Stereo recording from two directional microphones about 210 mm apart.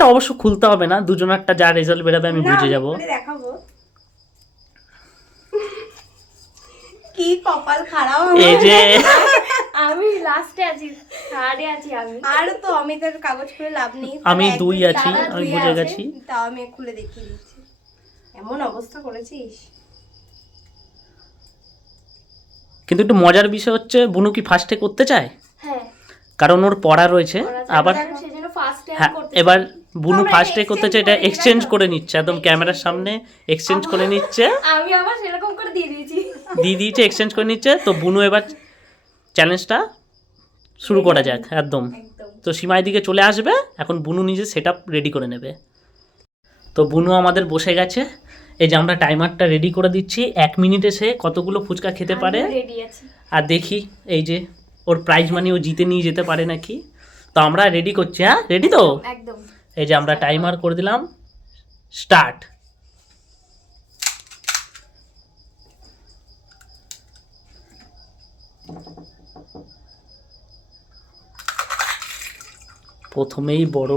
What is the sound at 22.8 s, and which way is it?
Speech, centre (ahead or behind).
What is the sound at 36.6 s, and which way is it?
Speech, centre (ahead or behind).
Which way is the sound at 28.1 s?
20° right (ahead or behind).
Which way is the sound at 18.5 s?
Centre (ahead or behind).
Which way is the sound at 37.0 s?
Centre (ahead or behind).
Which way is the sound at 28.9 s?
Centre (ahead or behind).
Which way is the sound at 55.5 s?
Centre (ahead or behind).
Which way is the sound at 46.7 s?
Centre (ahead or behind).